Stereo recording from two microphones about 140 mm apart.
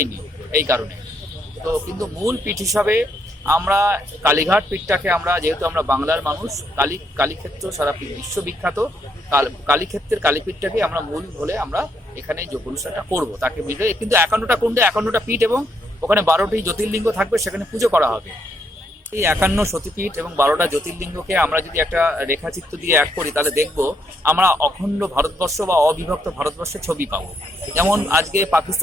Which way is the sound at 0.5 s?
20° right (ahead or behind).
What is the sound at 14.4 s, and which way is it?
A man's voice, 15° right (ahead or behind).